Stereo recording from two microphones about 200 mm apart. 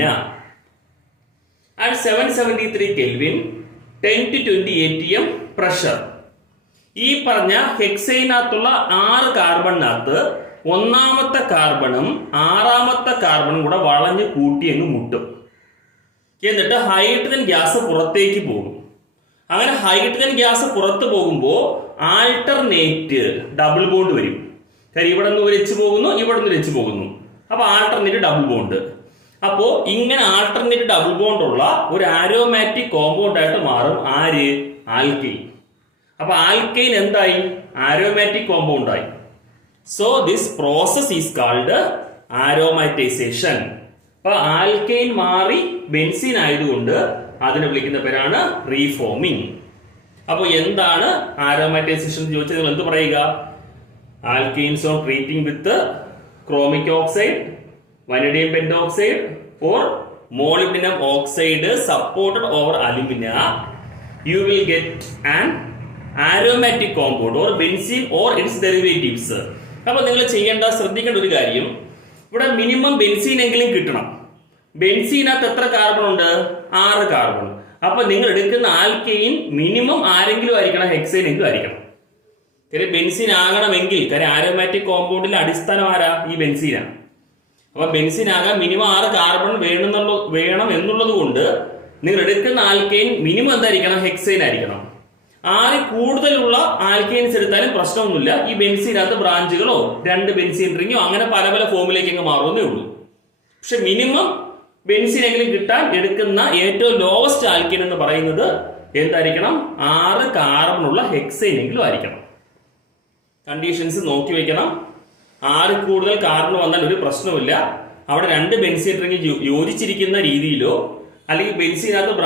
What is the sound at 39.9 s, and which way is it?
Speech, 35° left (ahead or behind).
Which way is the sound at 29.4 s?
45° left (ahead or behind).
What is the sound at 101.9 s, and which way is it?
A man's voice, 35° left (ahead or behind).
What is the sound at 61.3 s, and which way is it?
Speech, 40° left (ahead or behind).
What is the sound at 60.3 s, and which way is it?
A man's voice, 45° left (ahead or behind).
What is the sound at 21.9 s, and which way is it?
A man's voice, 50° left (ahead or behind).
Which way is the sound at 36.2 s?
50° left (ahead or behind).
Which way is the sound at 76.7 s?
50° left (ahead or behind).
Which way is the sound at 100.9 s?
40° left (ahead or behind).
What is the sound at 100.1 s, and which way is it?
A man's voice, 50° left (ahead or behind).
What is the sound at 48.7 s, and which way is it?
A man's voice, 50° left (ahead or behind).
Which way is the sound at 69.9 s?
40° left (ahead or behind).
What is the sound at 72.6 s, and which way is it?
A man's voice, 50° left (ahead or behind).